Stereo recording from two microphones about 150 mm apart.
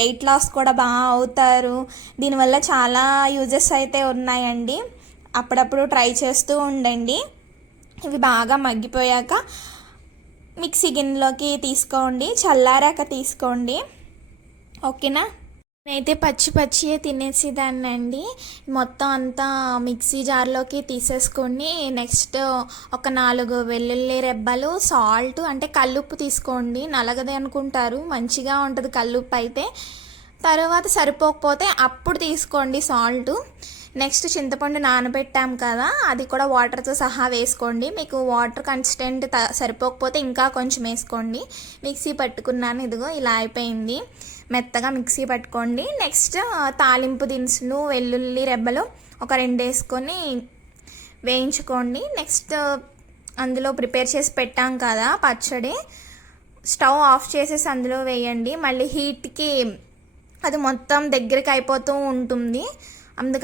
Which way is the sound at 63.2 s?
20° right (ahead or behind).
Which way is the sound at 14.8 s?
30° right (ahead or behind).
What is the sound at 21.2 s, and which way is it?
A woman's voice, 40° right (ahead or behind).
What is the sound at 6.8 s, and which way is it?
A woman's voice, 30° right (ahead or behind).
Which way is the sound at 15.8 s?
55° right (ahead or behind).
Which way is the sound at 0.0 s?
30° right (ahead or behind).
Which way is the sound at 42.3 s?
25° right (ahead or behind).